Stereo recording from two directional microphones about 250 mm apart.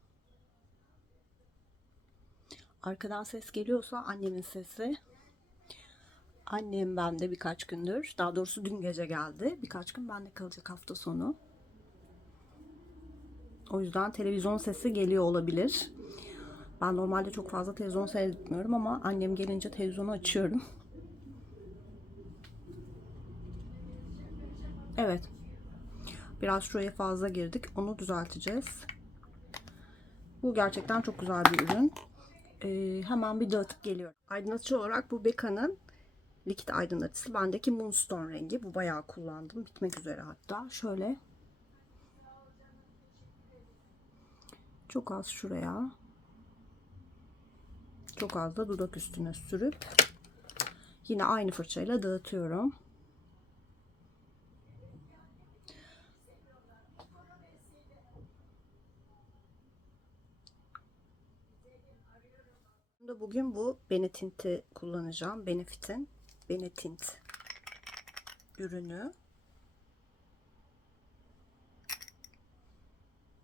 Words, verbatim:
Arkadan ses geliyorsa annemin sesi. Annem bende birkaç gündür, daha doğrusu dün gece geldi. Birkaç gün bende kalacak hafta sonu. O yüzden televizyon sesi geliyor olabilir. Ben normalde çok fazla televizyon seyretmiyorum ama annem gelince televizyonu açıyorum. Evet. Biraz şuraya fazla girdik. Onu düzelteceğiz. Bu gerçekten çok güzel bir ürün. Ee, hemen bir dağıtıp geliyorum. Aydınlatıcı olarak bu Becca'nın likit aydınlatıcısı. Bendeki Moonstone rengi. Bu bayağı kullandım. Bitmek üzere hatta. Şöyle. Çok az şuraya. Çok az da dudak üstüne sürüp yine aynı fırçayla dağıtıyorum. Bugün bu Benetint'i kullanacağım. Benefit'in Benetint ürünü.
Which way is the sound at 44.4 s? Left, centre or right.
Centre.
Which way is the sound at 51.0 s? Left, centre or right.
Centre.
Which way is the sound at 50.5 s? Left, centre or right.
Left.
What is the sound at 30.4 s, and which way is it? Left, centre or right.
A woman's voice, centre.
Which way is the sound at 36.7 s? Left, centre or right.
Centre.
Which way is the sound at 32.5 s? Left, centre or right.
Centre.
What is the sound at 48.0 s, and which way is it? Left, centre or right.
A woman's voice, centre.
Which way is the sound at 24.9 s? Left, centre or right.
Centre.